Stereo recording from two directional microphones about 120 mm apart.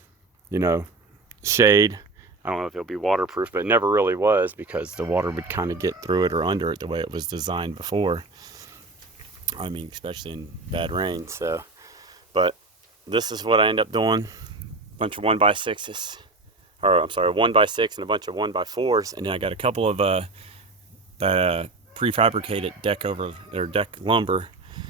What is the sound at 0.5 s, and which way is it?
Speech, 25° right (ahead or behind).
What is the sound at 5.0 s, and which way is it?
Speech, 20° right (ahead or behind).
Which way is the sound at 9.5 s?
40° right (ahead or behind).